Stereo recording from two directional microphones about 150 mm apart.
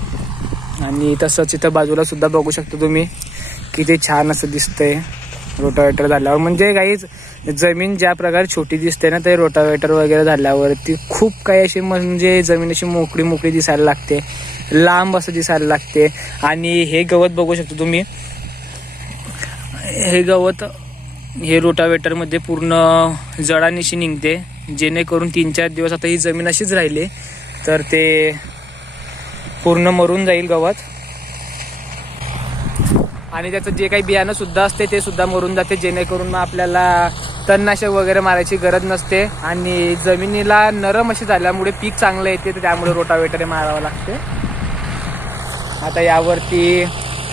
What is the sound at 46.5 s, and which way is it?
Speech, 10° right (ahead or behind).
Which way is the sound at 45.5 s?
25° right (ahead or behind).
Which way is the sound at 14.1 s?
30° right (ahead or behind).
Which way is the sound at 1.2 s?
30° right (ahead or behind).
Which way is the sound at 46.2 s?
35° right (ahead or behind).